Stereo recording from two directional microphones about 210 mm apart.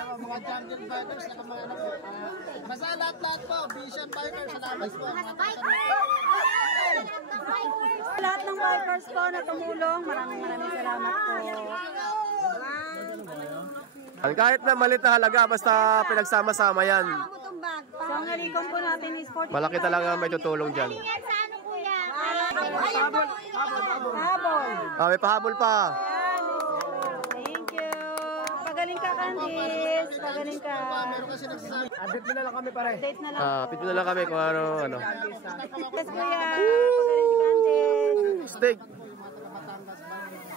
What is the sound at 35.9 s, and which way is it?
Speech, 10° left (ahead or behind).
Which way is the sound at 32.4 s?
20° left (ahead or behind).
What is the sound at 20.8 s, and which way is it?
Children playing, 30° right (ahead or behind).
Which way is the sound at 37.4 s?
10° left (ahead or behind).